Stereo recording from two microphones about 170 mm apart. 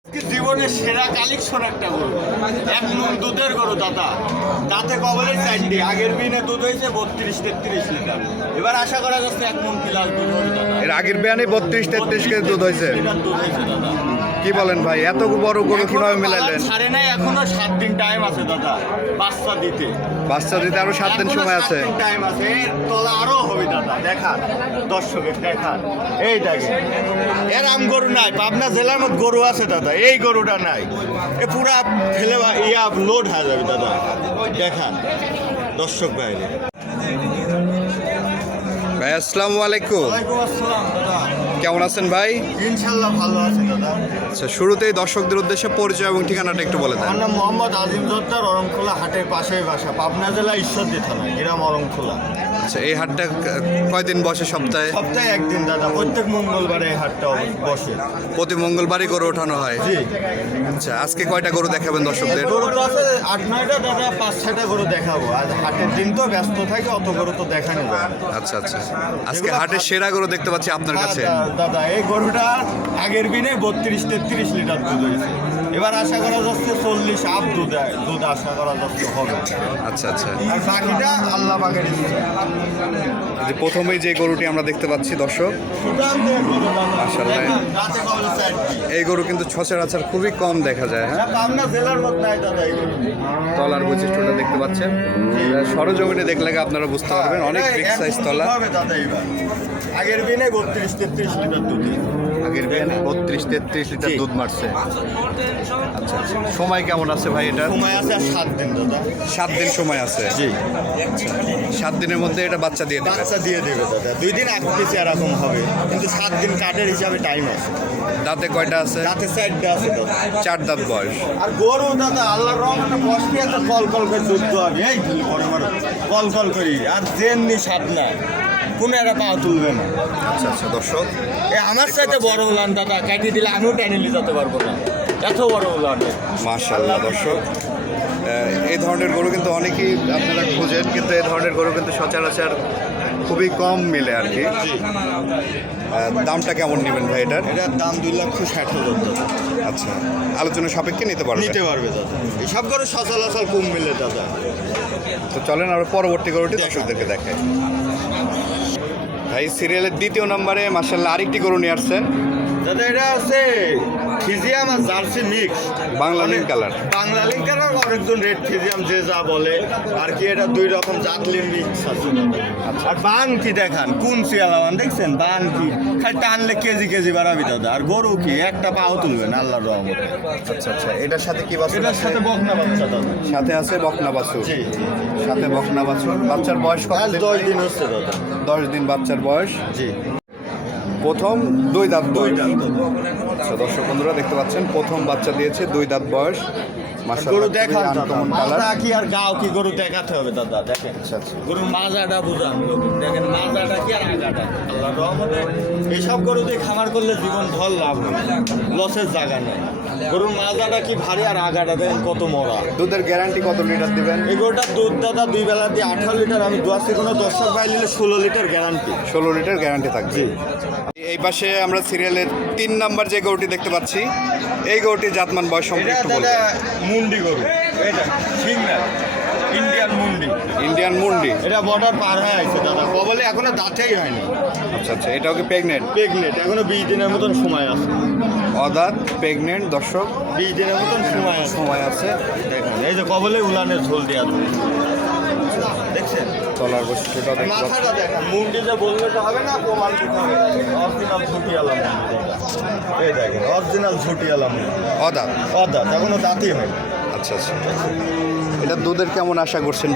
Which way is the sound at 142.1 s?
10° right (ahead or behind).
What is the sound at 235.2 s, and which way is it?
A man's voice, 5° right (ahead or behind).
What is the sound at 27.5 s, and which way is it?
A man's voice, 55° right (ahead or behind).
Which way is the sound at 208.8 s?
45° left (ahead or behind).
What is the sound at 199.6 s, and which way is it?
A man's voice, 45° left (ahead or behind).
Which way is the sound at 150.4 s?
Centre (ahead or behind).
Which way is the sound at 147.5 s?
60° right (ahead or behind).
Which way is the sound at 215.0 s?
35° left (ahead or behind).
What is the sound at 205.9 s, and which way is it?
A man's voice, 45° left (ahead or behind).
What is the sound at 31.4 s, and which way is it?
A man's voice, 70° right (ahead or behind).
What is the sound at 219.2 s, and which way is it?
Speech, 5° right (ahead or behind).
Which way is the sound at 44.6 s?
Centre (ahead or behind).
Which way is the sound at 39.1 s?
5° right (ahead or behind).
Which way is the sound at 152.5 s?
50° right (ahead or behind).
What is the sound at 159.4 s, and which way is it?
Speech, centre (ahead or behind).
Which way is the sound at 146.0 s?
5° right (ahead or behind).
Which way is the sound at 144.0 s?
5° right (ahead or behind).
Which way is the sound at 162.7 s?
75° right (ahead or behind).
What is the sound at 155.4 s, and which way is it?
Speech, 5° right (ahead or behind).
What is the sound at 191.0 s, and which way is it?
Speech, 10° right (ahead or behind).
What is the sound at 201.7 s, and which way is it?
A man's voice, 55° left (ahead or behind).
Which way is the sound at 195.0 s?
10° right (ahead or behind).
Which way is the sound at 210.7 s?
30° left (ahead or behind).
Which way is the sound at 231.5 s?
45° right (ahead or behind).